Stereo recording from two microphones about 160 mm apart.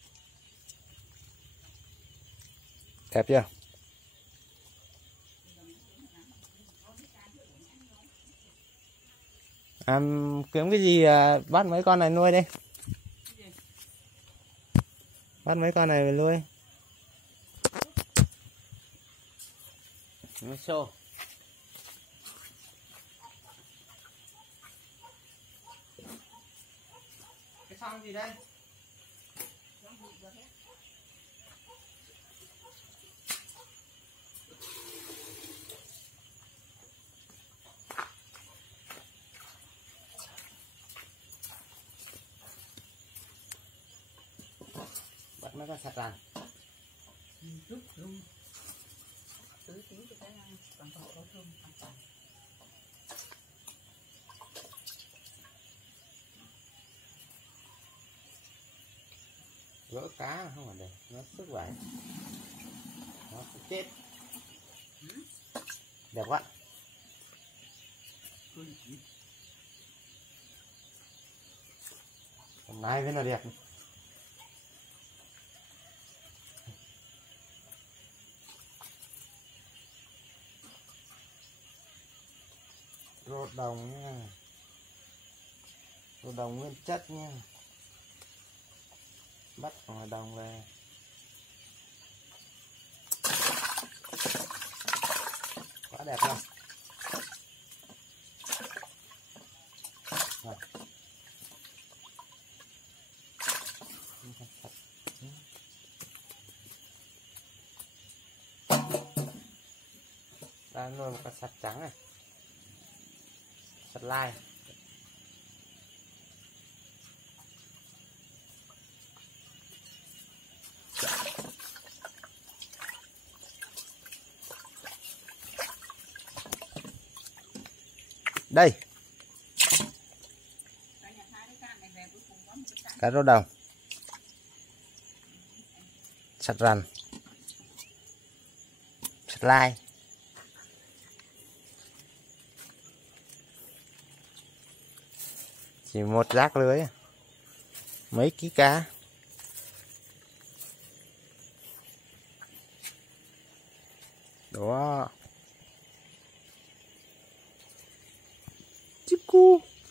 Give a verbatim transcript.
Đẹp chưa? À, kiếm cái gì à, bắt mấy con này nuôi đi. Bắt mấy con này về nuôi. Nuôi xô. Cái xong gì đây? Bắt mấy con sạt ràn. Rút luôn. Tứ tiếng cho cái toàn bộ có thơm an toàn. Gỡ cá không phải để nó sức vải, nó sẽ chết. Ừ? Đẹp quá. Hôm nay mới là đẹp. Rột đồng nha, rột đồng nguyên chất nha, bắt ngoài đồng về. Quá đẹp không? Rồi. Đang nuôi một con sạt trắng này, sạt lai. Đây cá rô đồng, sạt rằn, sạt lai. Chỉ một rác lưới mấy ký cá. Đó. Chip cu.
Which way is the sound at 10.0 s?
10° right (ahead or behind).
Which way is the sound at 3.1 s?
Centre (ahead or behind).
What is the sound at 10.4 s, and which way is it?
Speech, centre (ahead or behind).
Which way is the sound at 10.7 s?
25° right (ahead or behind).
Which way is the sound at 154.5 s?
15° left (ahead or behind).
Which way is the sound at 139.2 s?
Centre (ahead or behind).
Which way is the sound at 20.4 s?
35° right (ahead or behind).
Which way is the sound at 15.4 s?
55° right (ahead or behind).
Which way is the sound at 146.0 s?
10° right (ahead or behind).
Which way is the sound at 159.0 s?
5° right (ahead or behind).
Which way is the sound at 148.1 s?
Centre (ahead or behind).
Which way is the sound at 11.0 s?
40° right (ahead or behind).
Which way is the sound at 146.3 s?
Centre (ahead or behind).